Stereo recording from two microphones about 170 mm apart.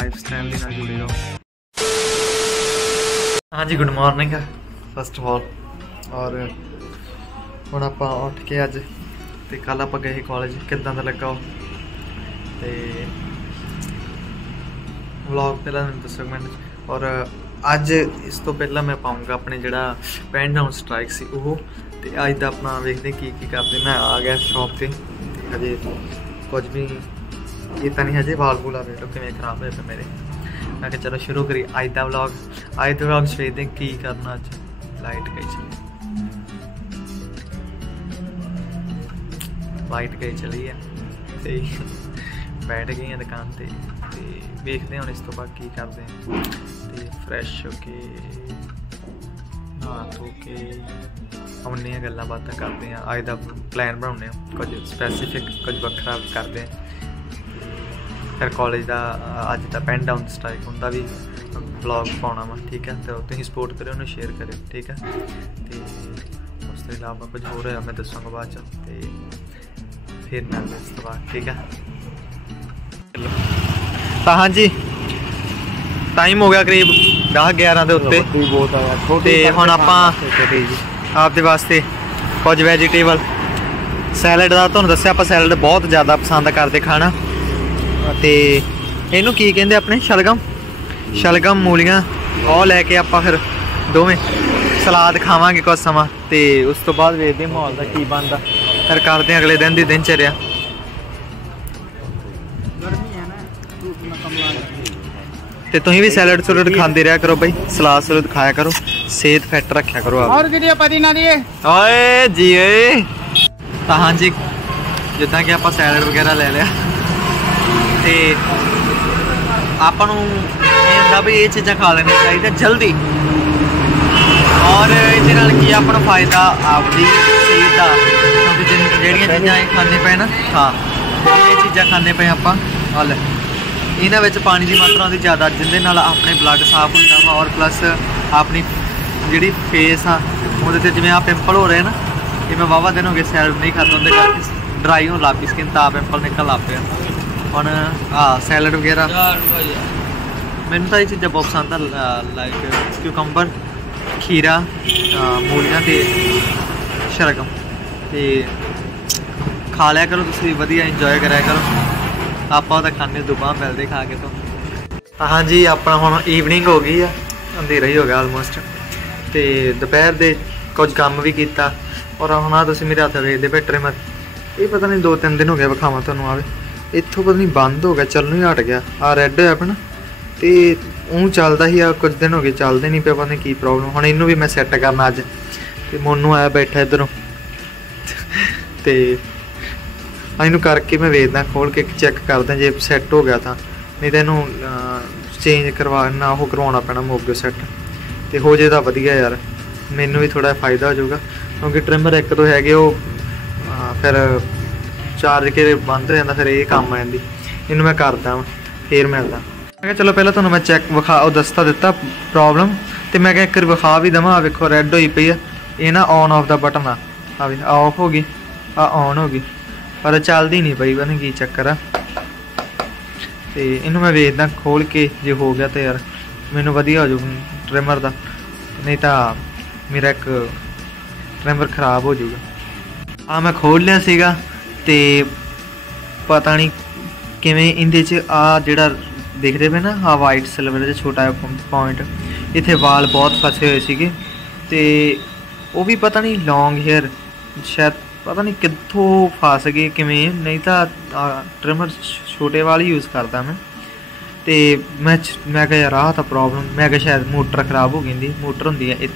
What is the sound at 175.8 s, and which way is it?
Speech, 10° left (ahead or behind).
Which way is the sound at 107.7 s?
10° right (ahead or behind).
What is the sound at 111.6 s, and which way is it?
Speech, 5° left (ahead or behind).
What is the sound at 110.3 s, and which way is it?
Speech, 30° right (ahead or behind).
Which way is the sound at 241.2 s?
10° left (ahead or behind).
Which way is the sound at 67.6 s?
Centre (ahead or behind).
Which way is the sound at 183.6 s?
10° left (ahead or behind).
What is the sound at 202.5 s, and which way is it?
A man's voice, centre (ahead or behind).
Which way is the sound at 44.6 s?
Centre (ahead or behind).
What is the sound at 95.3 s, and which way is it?
Speech, centre (ahead or behind).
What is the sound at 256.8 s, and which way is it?
A man's voice, 5° left (ahead or behind).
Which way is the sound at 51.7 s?
Centre (ahead or behind).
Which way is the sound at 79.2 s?
5° left (ahead or behind).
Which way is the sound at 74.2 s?
Centre (ahead or behind).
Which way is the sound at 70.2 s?
Centre (ahead or behind).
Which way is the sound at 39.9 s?
Centre (ahead or behind).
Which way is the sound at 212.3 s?
10° left (ahead or behind).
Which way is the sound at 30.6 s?
Centre (ahead or behind).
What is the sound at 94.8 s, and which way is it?
Speech, 20° right (ahead or behind).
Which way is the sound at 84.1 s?
Centre (ahead or behind).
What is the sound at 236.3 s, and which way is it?
A man's voice, 5° left (ahead or behind).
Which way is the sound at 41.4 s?
Centre (ahead or behind).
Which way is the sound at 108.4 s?
Centre (ahead or behind).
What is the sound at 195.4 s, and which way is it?
A man's voice, centre (ahead or behind).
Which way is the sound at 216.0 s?
20° left (ahead or behind).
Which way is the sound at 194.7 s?
15° left (ahead or behind).